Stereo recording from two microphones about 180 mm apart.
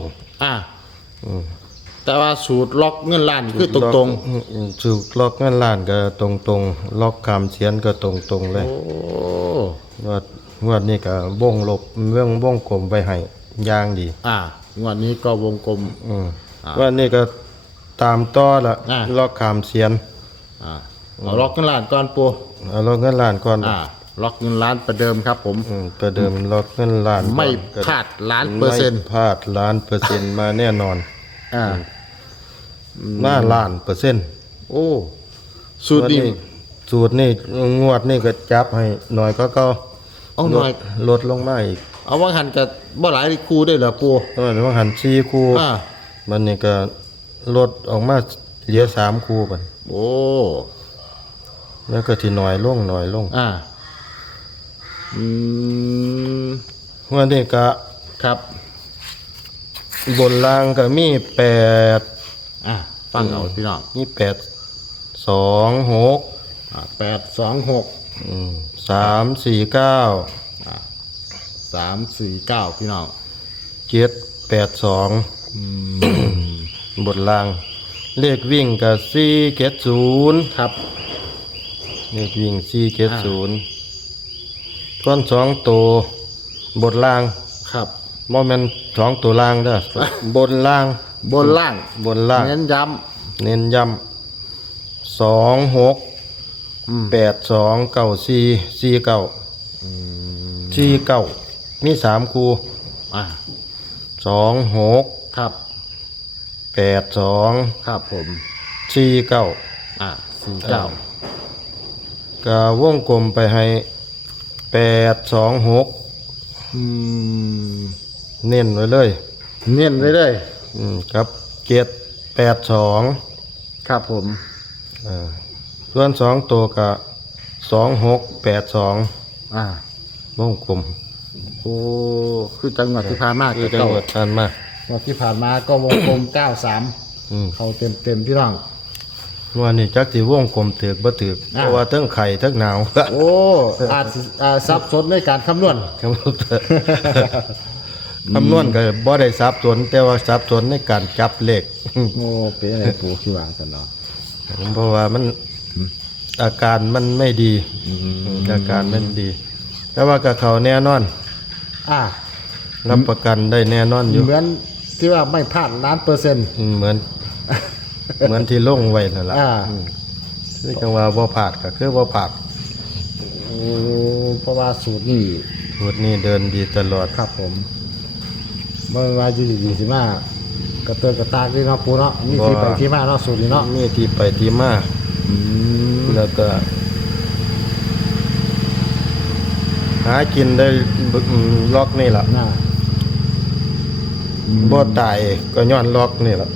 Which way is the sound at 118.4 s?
Centre (ahead or behind).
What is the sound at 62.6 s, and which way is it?
Speech, 35° left (ahead or behind).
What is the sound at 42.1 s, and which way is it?
A man's voice, 35° left (ahead or behind).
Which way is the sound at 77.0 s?
Centre (ahead or behind).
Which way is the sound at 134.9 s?
55° left (ahead or behind).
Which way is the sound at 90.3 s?
Centre (ahead or behind).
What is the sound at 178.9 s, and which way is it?
Cricket, 50° left (ahead or behind).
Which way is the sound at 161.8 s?
55° left (ahead or behind).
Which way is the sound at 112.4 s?
5° left (ahead or behind).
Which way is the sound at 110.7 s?
30° left (ahead or behind).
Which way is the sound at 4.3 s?
Centre (ahead or behind).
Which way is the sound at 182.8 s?
50° left (ahead or behind).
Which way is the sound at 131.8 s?
15° left (ahead or behind).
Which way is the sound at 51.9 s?
Centre (ahead or behind).